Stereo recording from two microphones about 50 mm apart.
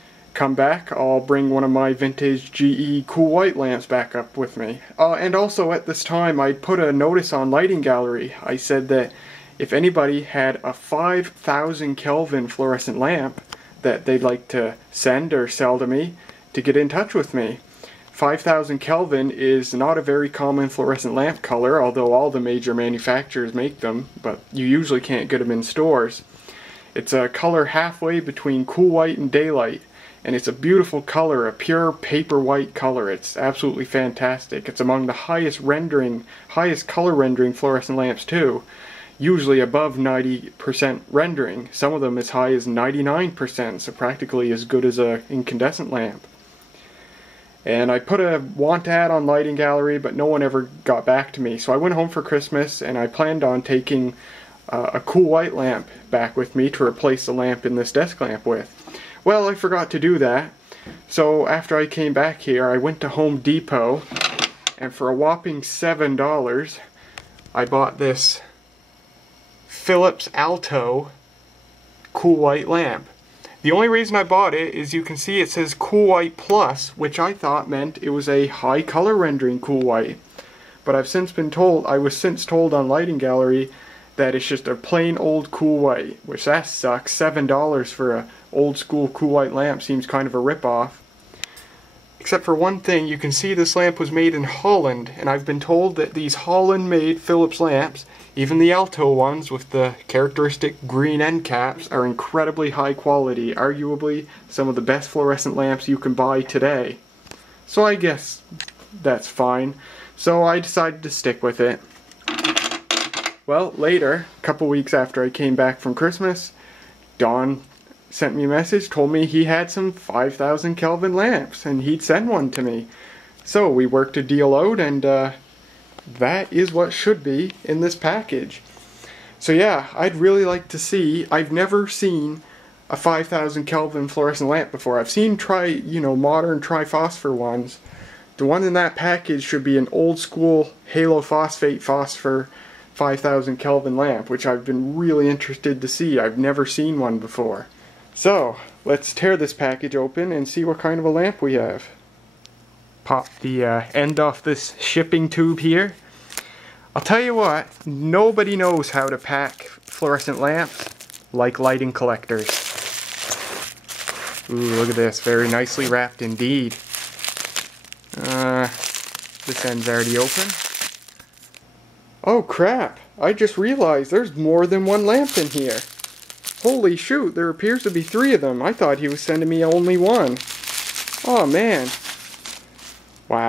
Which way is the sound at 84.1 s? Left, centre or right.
Centre.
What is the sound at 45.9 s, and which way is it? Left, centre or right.
Speech, centre.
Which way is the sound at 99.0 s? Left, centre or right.
Centre.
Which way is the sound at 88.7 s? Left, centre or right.
Right.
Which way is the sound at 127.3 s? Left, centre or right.
Centre.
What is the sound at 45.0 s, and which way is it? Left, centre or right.
Speech, centre.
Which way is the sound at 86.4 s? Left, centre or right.
Right.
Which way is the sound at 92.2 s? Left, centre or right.
Centre.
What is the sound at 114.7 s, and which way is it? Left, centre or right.
Speech, centre.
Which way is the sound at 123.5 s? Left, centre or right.
Centre.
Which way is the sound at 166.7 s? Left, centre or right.
Right.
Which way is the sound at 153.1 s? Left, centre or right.
Centre.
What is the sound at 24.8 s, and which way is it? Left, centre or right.
Speech, centre.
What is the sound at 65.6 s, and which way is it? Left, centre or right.
Speech, centre.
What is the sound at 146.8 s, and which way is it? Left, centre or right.
Speech, centre.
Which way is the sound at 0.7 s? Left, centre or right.
Right.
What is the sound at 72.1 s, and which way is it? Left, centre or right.
Speech, centre.